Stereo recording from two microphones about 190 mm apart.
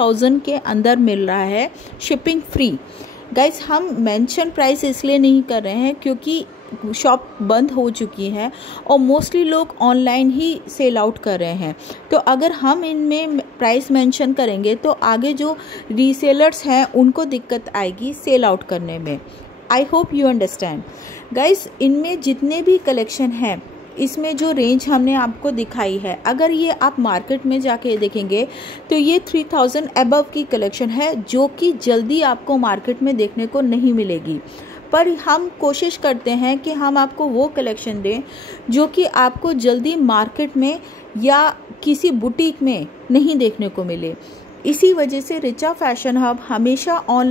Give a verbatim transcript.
Thousand के अंदर मिल रहा है, शिपिंग फ्री। गाइस हम मेंशन प्राइस इसलिए नहीं कर रहे हैं क्योंकि शॉप बंद हो चुकी है और मोस्टली लोग ऑनलाइन ही सेल आउट कर रहे हैं। तो अगर हम इनमें प्राइस मेंशन करेंगे तो आगे जो रीसेलर्स हैं उनको दिक्कत आएगी सेल आउट करने में। I hope you understand guys. इनमें जितने भी कलेक्शन हैं, इसमें जो रेंज हमने आपको दिखाई है, अगर ये आप मार्केट में जाके देखेंगे तो ये थ्री थाउजेंड अबव की कलेक्शन है जो कि जल्दी आपको मार्केट में देखने को नहीं मिलेगी। पर हम कोशिश करते हैं कि हम आपको वो कलेक्शन दें जो कि आपको जल्दी मार्केट में या किसी बुटीक में नहीं देखने को मिले। इसी वजह से रिचा फैशन हब हमेशा ऑनलाइन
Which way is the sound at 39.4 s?
25° left (ahead or behind).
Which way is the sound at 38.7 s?
20° left (ahead or behind).